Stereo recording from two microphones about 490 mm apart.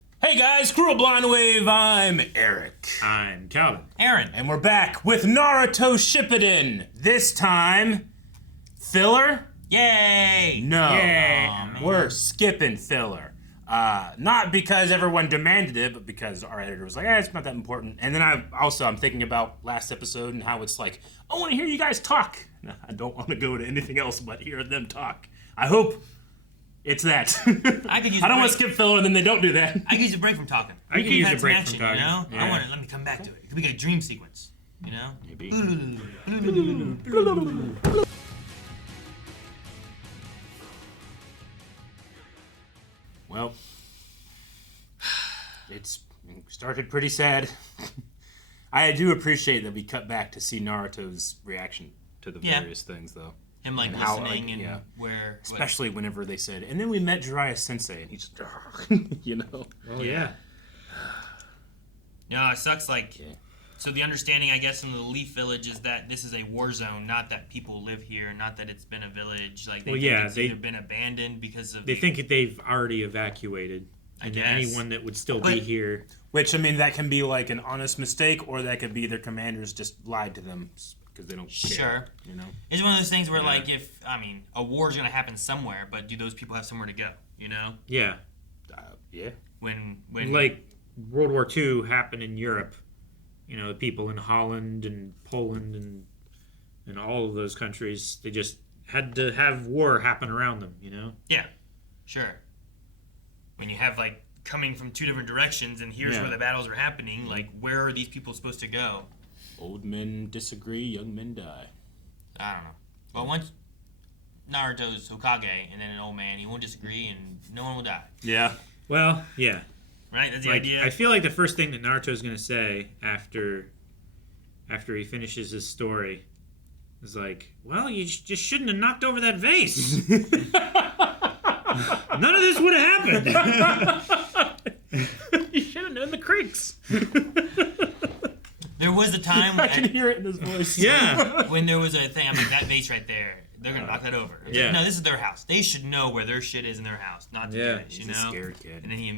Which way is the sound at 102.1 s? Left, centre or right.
Right.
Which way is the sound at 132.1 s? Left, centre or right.
Right.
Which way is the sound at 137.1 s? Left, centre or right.
Centre.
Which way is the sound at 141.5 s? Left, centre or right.
Right.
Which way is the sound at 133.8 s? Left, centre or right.
Centre.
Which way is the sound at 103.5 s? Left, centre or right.
Right.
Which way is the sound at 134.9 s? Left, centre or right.
Centre.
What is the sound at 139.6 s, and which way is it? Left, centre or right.
Speech, centre.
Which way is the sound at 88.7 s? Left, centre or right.
Centre.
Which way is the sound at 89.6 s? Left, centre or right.
Right.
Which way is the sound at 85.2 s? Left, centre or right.
Right.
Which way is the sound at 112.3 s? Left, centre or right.
Right.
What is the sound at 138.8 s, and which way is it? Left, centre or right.
A man's voice, right.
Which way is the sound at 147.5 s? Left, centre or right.
Right.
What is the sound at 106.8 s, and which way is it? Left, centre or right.
Speech, right.